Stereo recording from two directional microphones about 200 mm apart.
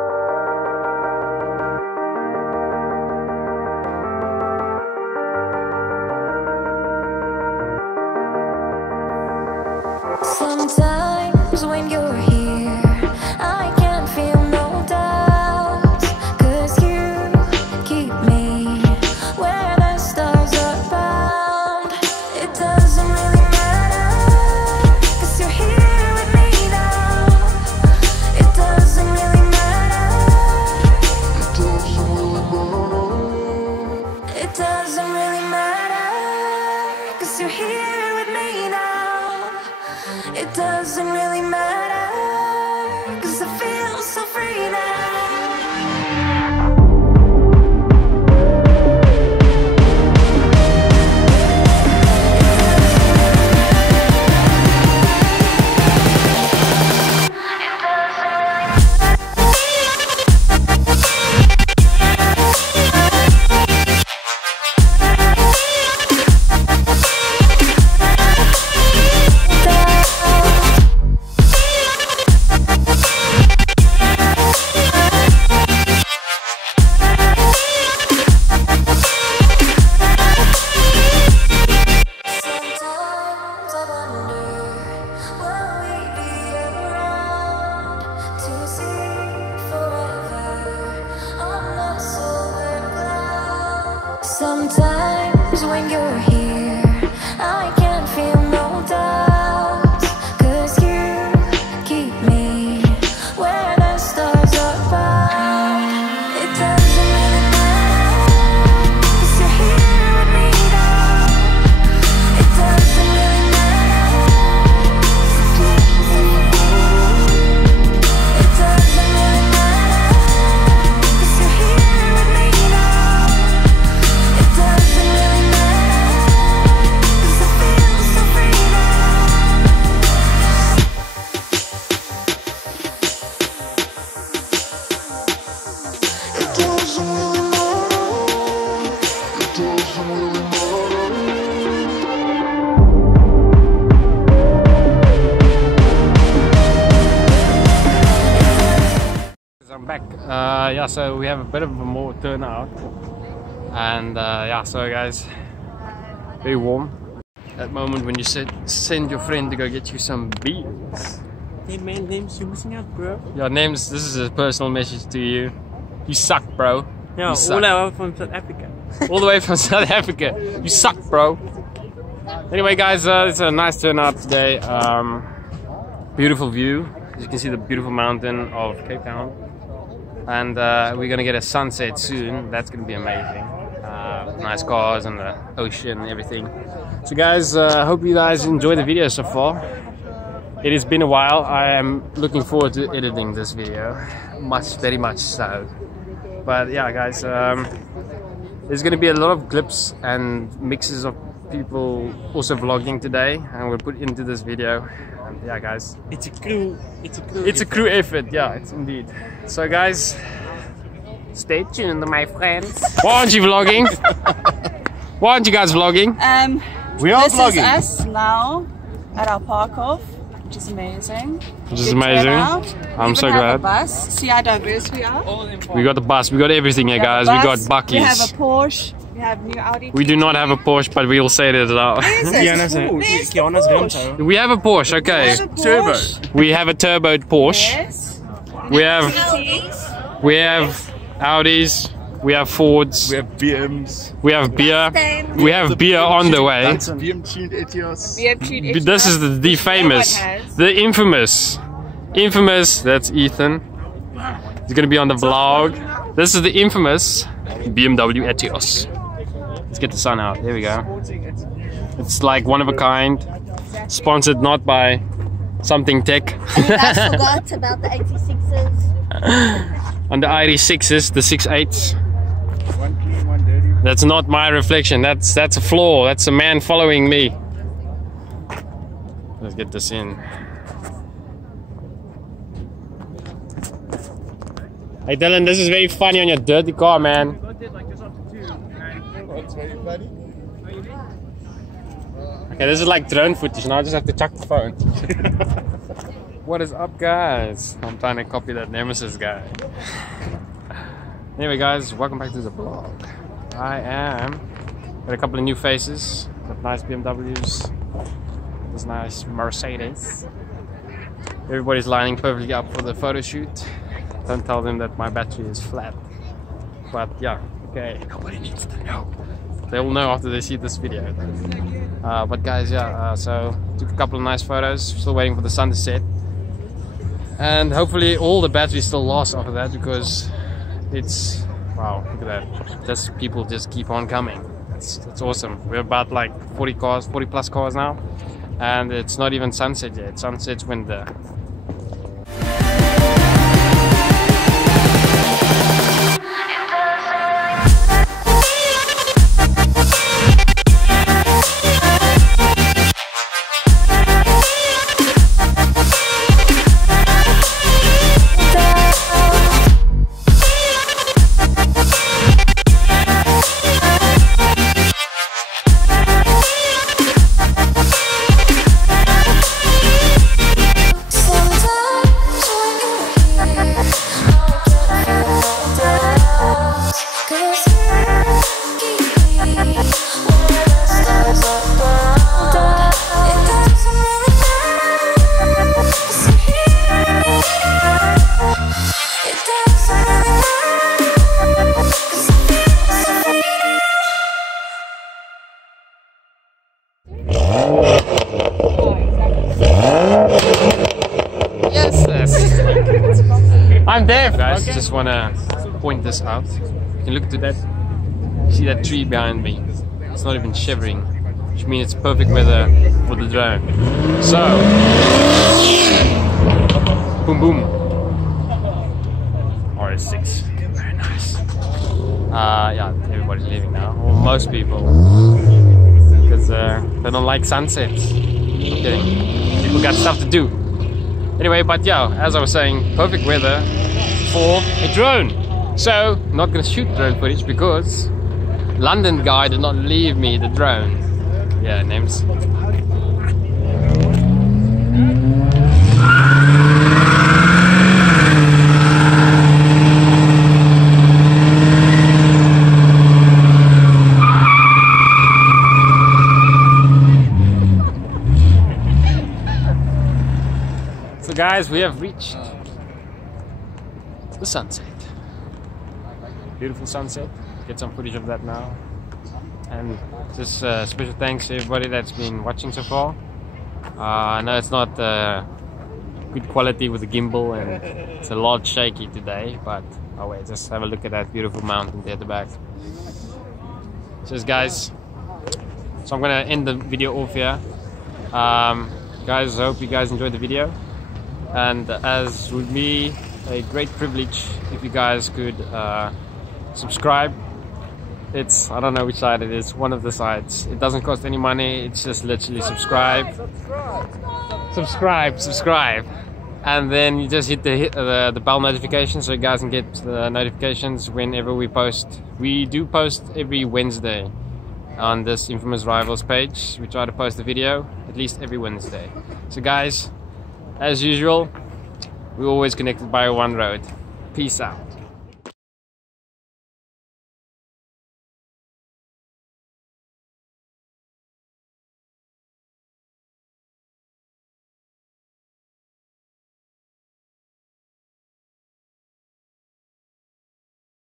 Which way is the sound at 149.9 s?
5° right (ahead or behind).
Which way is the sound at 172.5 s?
Centre (ahead or behind).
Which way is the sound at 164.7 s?
Centre (ahead or behind).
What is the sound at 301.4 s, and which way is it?
Speech, 10° left (ahead or behind).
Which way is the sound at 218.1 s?
15° left (ahead or behind).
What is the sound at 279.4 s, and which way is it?
Speech, centre (ahead or behind).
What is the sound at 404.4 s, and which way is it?
Speech, 5° left (ahead or behind).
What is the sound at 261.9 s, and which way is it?
Speech, centre (ahead or behind).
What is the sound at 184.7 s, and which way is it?
Speech, 5° left (ahead or behind).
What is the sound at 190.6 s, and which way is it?
A man's voice, 10° left (ahead or behind).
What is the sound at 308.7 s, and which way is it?
Speech, centre (ahead or behind).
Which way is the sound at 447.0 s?
5° left (ahead or behind).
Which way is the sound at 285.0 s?
5° right (ahead or behind).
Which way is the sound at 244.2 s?
Centre (ahead or behind).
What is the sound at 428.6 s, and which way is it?
Vehicle, 30° right (ahead or behind).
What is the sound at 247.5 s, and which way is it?
A man's voice, 50° left (ahead or behind).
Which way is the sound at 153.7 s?
5° right (ahead or behind).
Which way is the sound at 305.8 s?
5° left (ahead or behind).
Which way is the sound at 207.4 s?
5° left (ahead or behind).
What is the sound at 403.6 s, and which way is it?
Music, 5° right (ahead or behind).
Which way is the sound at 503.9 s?
20° left (ahead or behind).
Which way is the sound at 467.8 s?
5° left (ahead or behind).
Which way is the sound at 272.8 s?
25° right (ahead or behind).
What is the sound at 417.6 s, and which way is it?
Vehicle, 25° left (ahead or behind).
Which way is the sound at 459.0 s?
50° right (ahead or behind).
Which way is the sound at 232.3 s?
50° left (ahead or behind).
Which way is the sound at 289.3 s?
25° right (ahead or behind).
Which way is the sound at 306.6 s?
15° right (ahead or behind).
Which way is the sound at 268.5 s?
10° right (ahead or behind).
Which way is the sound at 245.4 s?
5° left (ahead or behind).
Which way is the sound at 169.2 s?
5° right (ahead or behind).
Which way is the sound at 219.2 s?
Centre (ahead or behind).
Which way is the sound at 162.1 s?
15° left (ahead or behind).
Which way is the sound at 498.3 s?
10° left (ahead or behind).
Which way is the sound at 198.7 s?
10° left (ahead or behind).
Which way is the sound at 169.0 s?
20° left (ahead or behind).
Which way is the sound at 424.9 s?
20° left (ahead or behind).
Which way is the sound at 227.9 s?
40° right (ahead or behind).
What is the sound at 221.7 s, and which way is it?
Speech, centre (ahead or behind).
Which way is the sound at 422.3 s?
5° left (ahead or behind).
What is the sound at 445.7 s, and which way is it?
Vehicle, 5° left (ahead or behind).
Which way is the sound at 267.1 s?
40° left (ahead or behind).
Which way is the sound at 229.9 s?
5° right (ahead or behind).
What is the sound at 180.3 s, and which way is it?
Speech, 5° left (ahead or behind).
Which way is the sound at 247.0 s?
35° left (ahead or behind).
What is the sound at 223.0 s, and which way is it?
Speech, 5° right (ahead or behind).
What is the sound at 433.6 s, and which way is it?
Vehicle, 40° right (ahead or behind).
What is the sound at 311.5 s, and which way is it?
Speech, 10° left (ahead or behind).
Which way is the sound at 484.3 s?
Centre (ahead or behind).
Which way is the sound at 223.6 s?
20° left (ahead or behind).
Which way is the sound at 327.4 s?
5° left (ahead or behind).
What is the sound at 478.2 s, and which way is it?
Speech, 10° left (ahead or behind).